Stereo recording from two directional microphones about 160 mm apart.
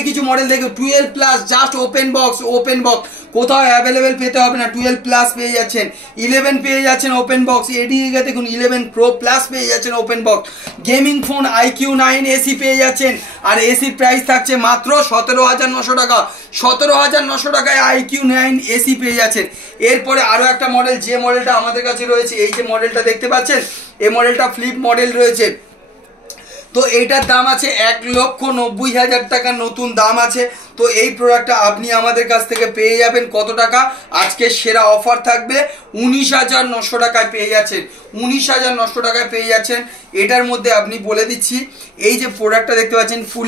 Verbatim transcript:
কিছু মডেল দেখো twelve plus just open box open box কোথাও অ্যাভেলেবেল পেতে হবে না টুয়েলভ প্লাস পেয়ে যাচ্ছেন ইলেভেন পেয়ে যাচ্ছেন ওপেন বক্স এডিকে দেখুন ইলেভেন প্রো প্লাস পেয়ে যাচ্ছেন open box gaming phone IQ nine AC পেয়ে যাচ্ছেন আর এসির প্রাইস থাকছে মাত্র সতেরো হাজার নশো টাকা সতেরো হাজার নশো টাকায় আইকিউ নাইন এসি পেয়ে যাচ্ছেন এরপরে আরো একটা মডেল যে মডেলটা আমাদের কাছে রয়েছে এই যে মডেলটা দেখতে পাচ্ছেন এই মডেলটা ফ্লিপ মডেল রয়েছে তো এইটার দাম আছে এক লক্ষ নব্বই হাজার টাকা নতুন দাম আছে তো এই প্রোডাক্টটা আপনি আমাদের কাছ থেকে পেয়ে যাবেন কত টাকা আজকে সেরা অফার থাকবে উনিশ হাজার নশো টাকায় পেয়ে যাচ্ছেন উনিশ হাজার নশো টাকায় পেয়ে যাচ্ছেন এটার মধ্যে আপনি বলে দিচ্ছি এই যে প্রোডাক্টটা দেখতে পাচ্ছেন ফুল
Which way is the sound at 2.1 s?
15° left (ahead or behind).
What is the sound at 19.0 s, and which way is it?
Speech, 5° right (ahead or behind).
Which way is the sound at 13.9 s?
5° left (ahead or behind).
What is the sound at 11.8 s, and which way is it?
Speech, centre (ahead or behind).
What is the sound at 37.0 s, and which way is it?
A man's voice, 10° left (ahead or behind).